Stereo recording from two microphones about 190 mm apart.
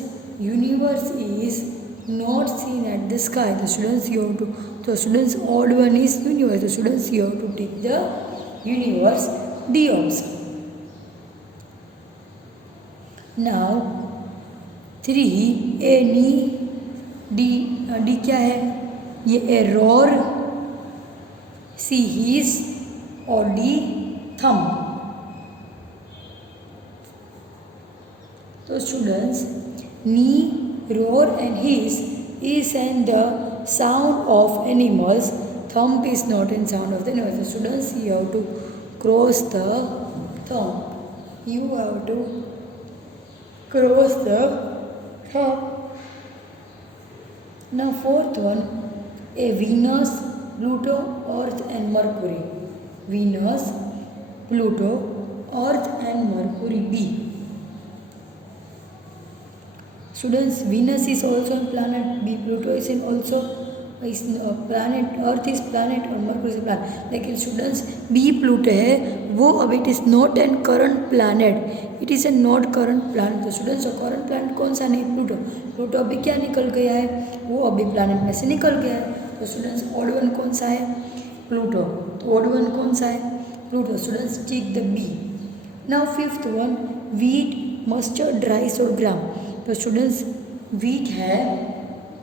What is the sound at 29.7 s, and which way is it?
A woman's voice, 45° right (ahead or behind).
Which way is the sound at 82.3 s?
60° right (ahead or behind).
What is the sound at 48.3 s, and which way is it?
A woman's voice, 40° right (ahead or behind).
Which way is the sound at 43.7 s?
50° right (ahead or behind).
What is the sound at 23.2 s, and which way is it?
A woman's voice, 45° right (ahead or behind).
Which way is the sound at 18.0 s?
55° right (ahead or behind).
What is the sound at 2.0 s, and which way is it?
A woman's voice, 50° right (ahead or behind).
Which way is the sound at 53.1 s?
45° right (ahead or behind).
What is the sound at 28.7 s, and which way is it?
A woman's voice, 60° right (ahead or behind).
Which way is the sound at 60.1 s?
45° right (ahead or behind).